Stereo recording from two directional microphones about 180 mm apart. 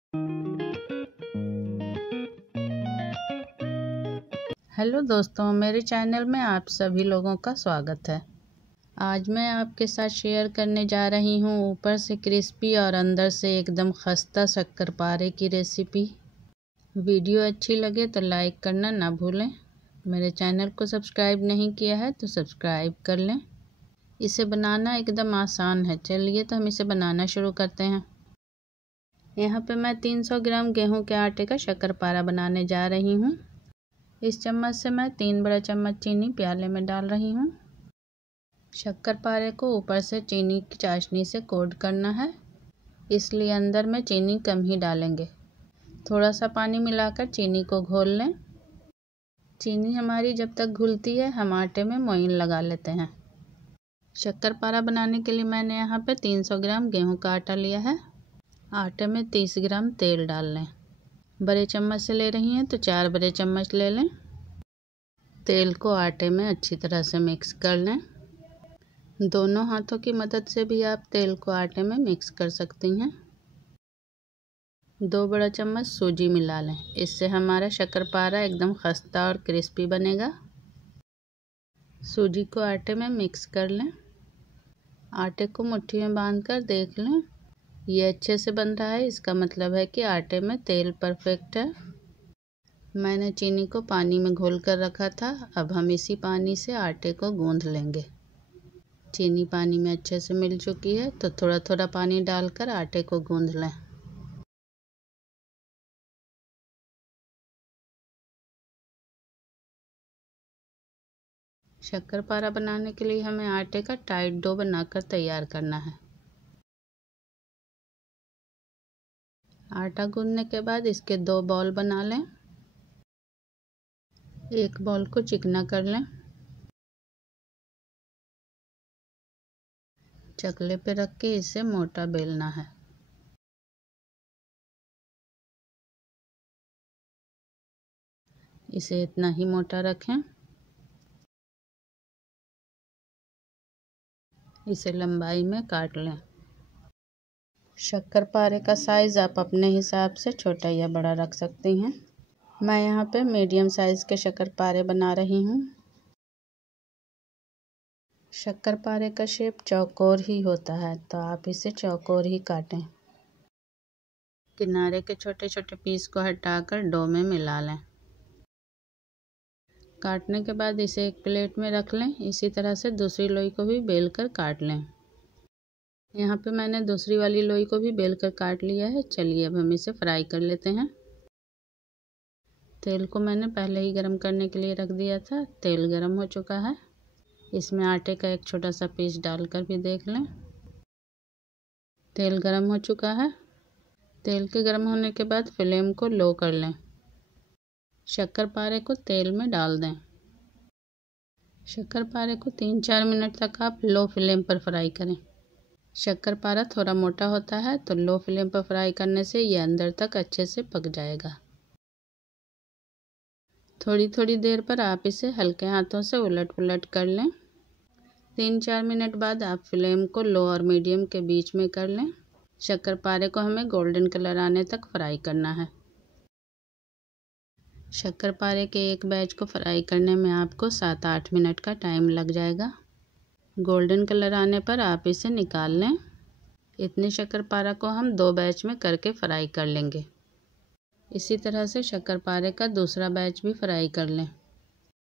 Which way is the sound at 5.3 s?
10° right (ahead or behind).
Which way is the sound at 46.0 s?
5° right (ahead or behind).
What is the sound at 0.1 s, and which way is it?
Music, centre (ahead or behind).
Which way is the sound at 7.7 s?
10° right (ahead or behind).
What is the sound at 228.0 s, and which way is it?
A woman's voice, 20° right (ahead or behind).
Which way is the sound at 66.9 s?
15° right (ahead or behind).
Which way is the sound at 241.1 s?
20° right (ahead or behind).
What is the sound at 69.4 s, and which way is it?
Speech, 15° right (ahead or behind).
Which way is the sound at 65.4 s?
15° right (ahead or behind).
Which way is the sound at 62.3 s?
20° right (ahead or behind).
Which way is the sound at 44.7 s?
10° right (ahead or behind).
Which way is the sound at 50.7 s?
10° right (ahead or behind).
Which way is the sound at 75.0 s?
5° right (ahead or behind).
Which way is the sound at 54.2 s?
20° right (ahead or behind).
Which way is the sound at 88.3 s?
5° right (ahead or behind).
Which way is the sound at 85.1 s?
10° right (ahead or behind).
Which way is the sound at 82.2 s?
10° right (ahead or behind).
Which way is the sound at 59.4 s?
10° right (ahead or behind).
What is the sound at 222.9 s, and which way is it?
A woman's voice, 15° right (ahead or behind).